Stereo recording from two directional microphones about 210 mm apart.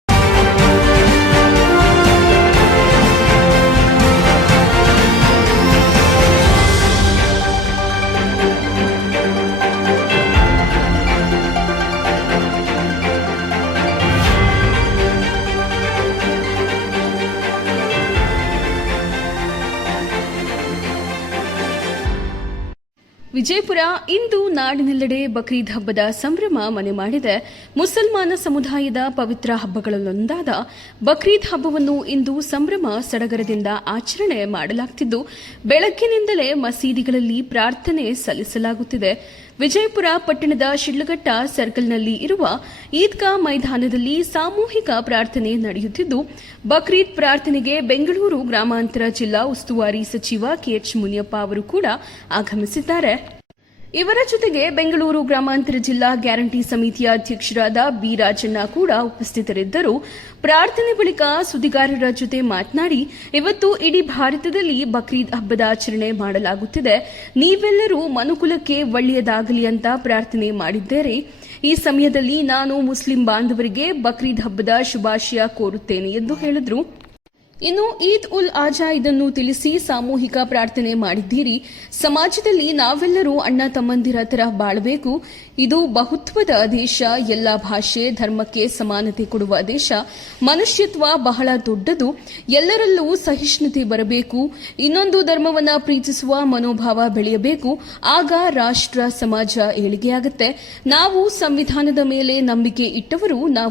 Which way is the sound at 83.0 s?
15° left (ahead or behind).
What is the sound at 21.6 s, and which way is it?
Music, centre (ahead or behind).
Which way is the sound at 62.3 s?
5° left (ahead or behind).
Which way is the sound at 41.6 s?
5° left (ahead or behind).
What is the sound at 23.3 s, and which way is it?
A woman's voice, centre (ahead or behind).